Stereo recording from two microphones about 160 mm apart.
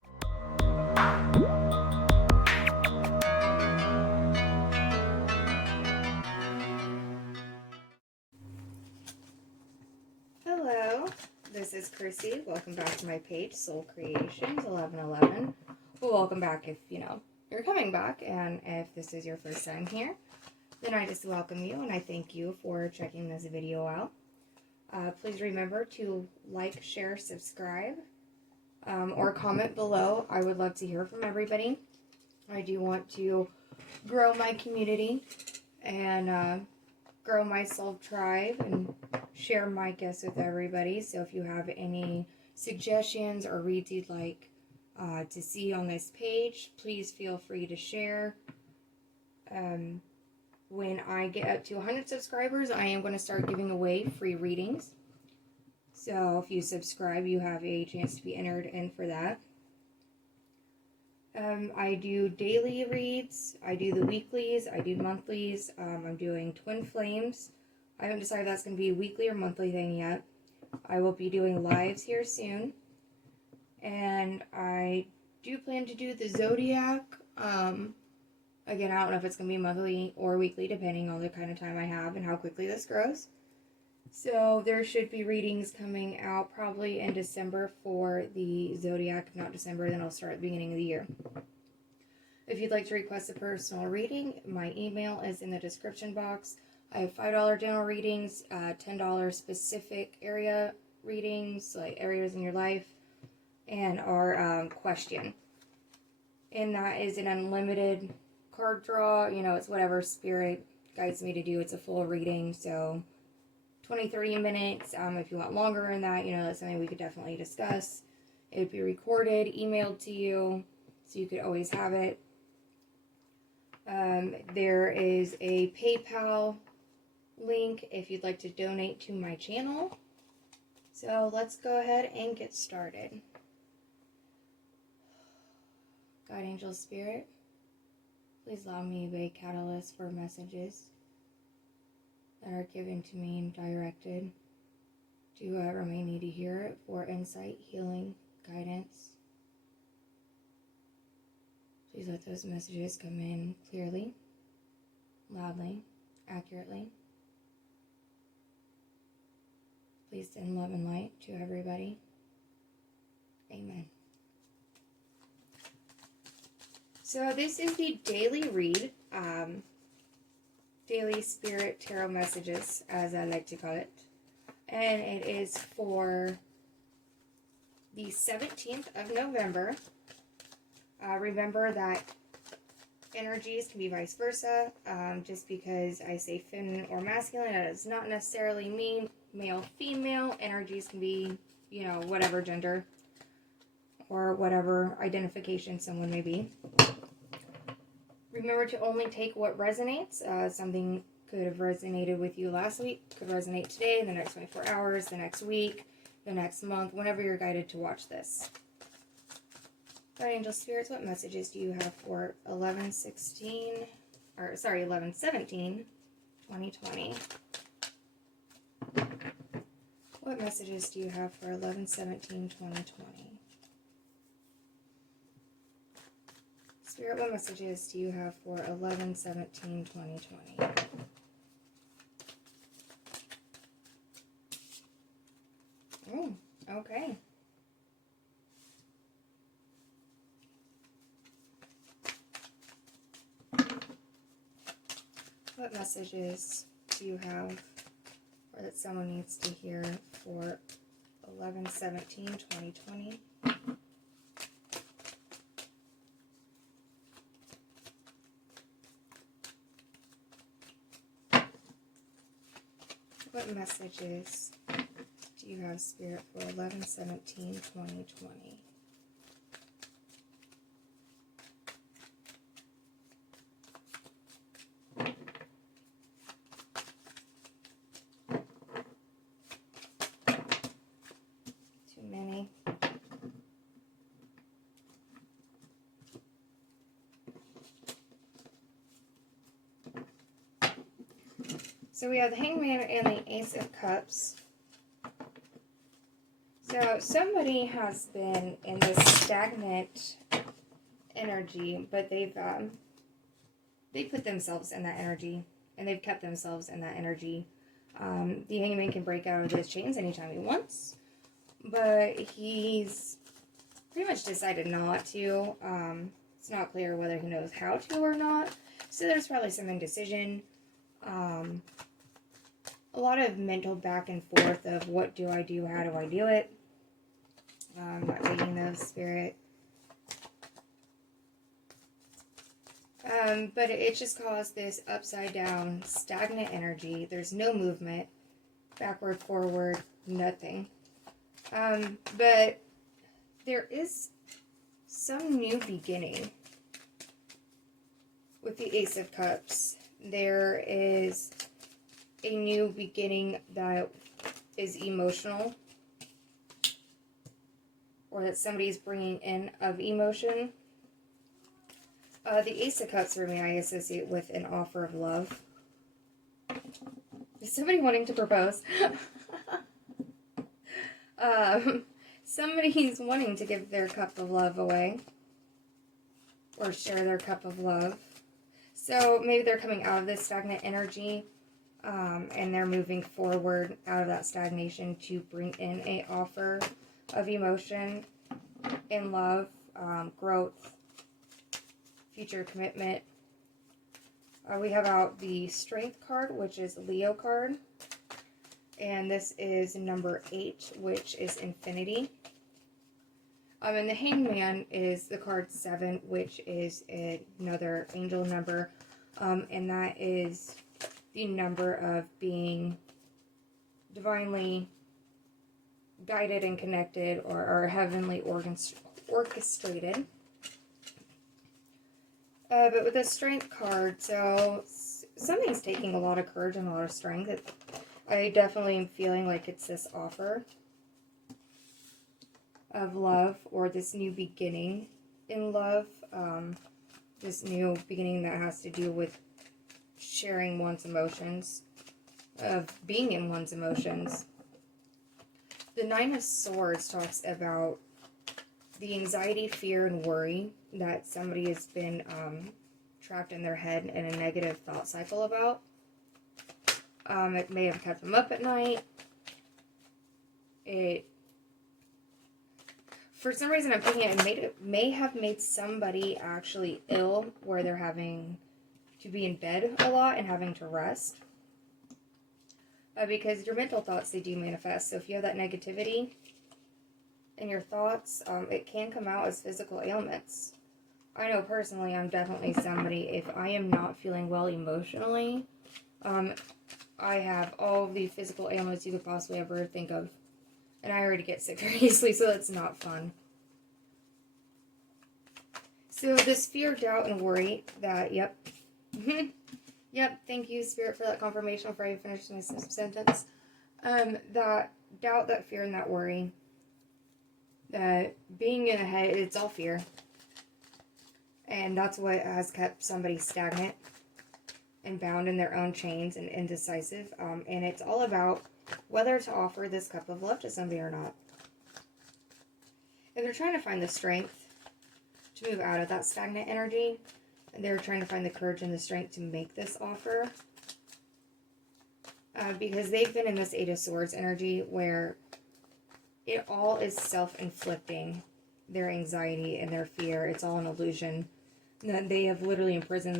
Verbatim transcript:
Hello, this is Chrissy. Welcome back to my page, Soul Creations eleven eleven. Well, welcome back if, you know, you're coming back, and if this is your first time here, then I just welcome you and I thank you for checking this video out. Uh, please remember to like, share, subscribe, um, or comment below. I would love to hear from everybody. I do want to grow my community and uh, grow my soul tribe and share my gifts with everybody. So if you have any suggestions or reads you'd like uh, to see on this page, please feel free to share. Um, when I get up to one hundred subscribers, I am going to start giving away free readings. So if you subscribe, you have a chance to be entered in for that. Um, I do daily reads, I do the weeklies, I do monthlies, um, I'm doing Twin Flames. I haven't decided if that's going to be a weekly or monthly thing yet. I will be doing lives here soon. And I do plan to do the Zodiac. Um, again, I don't know if it's going to be monthly or weekly, depending on the kind of time I have and how quickly this grows. So there should be readings coming out probably in December for the Zodiac. If not December, then I'll start at the beginning of the year. If you'd like to request a personal reading, my email is in the description box. I have five dollar general readings, uh, ten dollar specific area readings, like areas in your life, and our um, question. And that is an unlimited card draw. You know, it's whatever spirit guides me to do. It's a full reading, so twenty, thirty minutes. Um, if you want longer than that, you know, that's something we could definitely discuss. It would be recorded, emailed to you, so you could always have it. Um, there is a PayPal link if you'd like to donate to my channel. So let's go ahead and get started. God, Angel, Spirit, please allow me to be a catalyst for messages that are given to me and directed to whoever may need to hear it for insight, healing, guidance. Please let those messages come in clearly, loudly, accurately. Please send love and light to everybody. Amen. So this is the daily read, um, daily spirit tarot messages, as I like to call it. And it is for the seventeenth of November. Uh, remember that energies can be vice versa. Um, just because I say feminine or masculine, that does not necessarily mean male, female. Energies can be, you know, whatever gender or whatever identification someone may be. Remember to only take what resonates. Uh, something could have resonated with you last week, could resonate today, the next twenty-four hours, the next week, the next month, whenever you're guided to watch this. All right, Angel Spirits, what messages do you have for eleven sixteen, or sorry, eleven seventeen, twenty twenty? What messages do you have for eleven seventeen, twenty twenty? Spirit, what messages do you have for eleven seventeen, twenty twenty? Oh, okay. What messages do you have or that someone needs to hear for eleven seventeen, twenty twenty? What messages do you have, Spirit, for eleven seventeen, twenty twenty? Too many. So we have the Hangman and the Ace of Cups. So somebody has been in this stagnant energy, but they've um, they put themselves in that energy, and they've kept themselves in that energy. Um, the Hangman can break out of those chains anytime he wants, but he's pretty much decided not to. Um, it's not clear whether he knows how to or not, so there's probably some indecision. Um, a lot of mental back and forth of what do I do, how do I do it. I'm not taking those, Spirit. Um, but it just caused this upside down, stagnant energy. There's no movement. Backward, forward, nothing. Um, but there is some new beginning with the Ace of Cups. There is a new beginning that is emotional, or that somebody's bringing in of emotion. Uh, the Ace of Cups for me, I associate with an offer of love. Is somebody wanting to propose? um, somebody's wanting to give their cup of love away, or share their cup of love. So maybe they're coming out of this stagnant energy, um, and they're moving forward out of that stagnation to bring in an offer of emotion and love, um, growth, future commitment. Uh, we have out the Strength card, which is Leo card, and this is number eight, which is Infinity. Um, and the Hangman is the card seven, which is another angel number, um, and that is the number of being divinely guided and connected, or, or heavenly orchestrated. Uh, but with the Strength card, so something's taking a lot of courage and a lot of strength. It, I definitely am feeling like it's this offer of love, or this new beginning in love, um, this new beginning that has to do with sharing one's emotions, of being in one's emotions. The Nine of Swords talks about the anxiety, fear, and worry that somebody has been um, trapped in their head in a negative thought cycle about. Um, it may have kept them up at night. It, for some reason, I'm thinking it, made, it may have made somebody actually ill, where they're having to be in bed a lot and having to rest. Uh, because your mental thoughts, they do manifest. So if you have that negativity in your thoughts, um, it can come out as physical ailments. I know personally, I'm definitely somebody, if I am not feeling well emotionally, um, I have all of the physical ailments you could possibly ever think of. And I already get sick very easily, so that's not fun. So this fear, doubt, and worry that, yep. Yep, thank you, Spirit, for that confirmation before I finished my sentence. Um, that doubt, that fear, and that worry. That being in a head, it's all fear. And that's what has kept somebody stagnant and bound in their own chains and indecisive. Um, and it's all about whether to offer this cup of love to somebody or not. And they're trying to find the strength to move out of that stagnant energy. And they're trying to find the courage and the strength to make this offer. Uh, because they've been in this Eight of Swords energy where it all is self-inflicting. Their anxiety and their fear, it's all an illusion. That they have literally imprisoned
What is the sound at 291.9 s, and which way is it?
Speech, 35° left (ahead or behind).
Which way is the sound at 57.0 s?
45° left (ahead or behind).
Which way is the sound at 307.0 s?
40° left (ahead or behind).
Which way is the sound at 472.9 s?
40° left (ahead or behind).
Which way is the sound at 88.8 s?
40° left (ahead or behind).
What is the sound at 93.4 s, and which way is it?
Speech, 60° left (ahead or behind).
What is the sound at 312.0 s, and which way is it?
Speech, 40° left (ahead or behind).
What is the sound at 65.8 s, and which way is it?
Speech, 55° left (ahead or behind).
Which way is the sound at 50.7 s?
45° left (ahead or behind).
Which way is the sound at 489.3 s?
40° left (ahead or behind).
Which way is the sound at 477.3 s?
40° left (ahead or behind).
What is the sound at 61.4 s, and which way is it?
Speech, 50° left (ahead or behind).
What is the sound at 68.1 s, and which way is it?
Speech, 40° left (ahead or behind).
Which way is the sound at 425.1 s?
40° left (ahead or behind).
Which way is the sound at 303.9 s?
40° left (ahead or behind).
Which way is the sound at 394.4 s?
45° left (ahead or behind).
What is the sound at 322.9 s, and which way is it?
Speech, 40° left (ahead or behind).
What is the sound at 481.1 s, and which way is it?
Speech, 40° left (ahead or behind).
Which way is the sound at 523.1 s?
45° left (ahead or behind).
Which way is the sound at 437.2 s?
40° left (ahead or behind).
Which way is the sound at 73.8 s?
55° left (ahead or behind).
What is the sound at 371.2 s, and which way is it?
Speech, 35° left (ahead or behind).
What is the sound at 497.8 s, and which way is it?
Speech, 45° left (ahead or behind).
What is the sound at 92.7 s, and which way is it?
Speech, 45° left (ahead or behind).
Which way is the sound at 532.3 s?
45° left (ahead or behind).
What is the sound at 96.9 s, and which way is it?
Speech, 40° left (ahead or behind).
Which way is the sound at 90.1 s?
45° left (ahead or behind).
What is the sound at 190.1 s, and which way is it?
Speech, 45° left (ahead or behind).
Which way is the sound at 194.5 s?
40° left (ahead or behind).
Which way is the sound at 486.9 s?
40° left (ahead or behind).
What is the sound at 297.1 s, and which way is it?
Speech, 35° left (ahead or behind).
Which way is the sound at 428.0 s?
35° left (ahead or behind).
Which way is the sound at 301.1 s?
35° left (ahead or behind).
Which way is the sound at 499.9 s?
40° left (ahead or behind).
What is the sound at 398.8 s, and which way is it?
Speech, 40° left (ahead or behind).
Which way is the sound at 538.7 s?
50° left (ahead or behind).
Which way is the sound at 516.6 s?
60° left (ahead or behind).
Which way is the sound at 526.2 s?
50° left (ahead or behind).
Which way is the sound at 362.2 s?
40° left (ahead or behind).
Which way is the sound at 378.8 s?
40° left (ahead or behind).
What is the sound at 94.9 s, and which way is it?
A woman's voice, 50° left (ahead or behind).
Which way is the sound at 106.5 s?
40° left (ahead or behind).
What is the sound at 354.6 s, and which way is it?
Speech, 40° left (ahead or behind).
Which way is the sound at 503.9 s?
40° left (ahead or behind).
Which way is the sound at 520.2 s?
50° left (ahead or behind).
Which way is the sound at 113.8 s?
40° left (ahead or behind).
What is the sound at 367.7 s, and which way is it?
Speech, 40° left (ahead or behind).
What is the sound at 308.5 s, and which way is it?
Speech, 40° left (ahead or behind).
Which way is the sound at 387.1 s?
45° left (ahead or behind).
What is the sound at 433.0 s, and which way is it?
Speech, 40° left (ahead or behind).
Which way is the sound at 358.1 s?
40° left (ahead or behind).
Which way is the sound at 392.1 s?
40° left (ahead or behind).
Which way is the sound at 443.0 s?
40° left (ahead or behind).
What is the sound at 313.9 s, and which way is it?
Speech, 40° left (ahead or behind).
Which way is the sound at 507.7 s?
45° left (ahead or behind).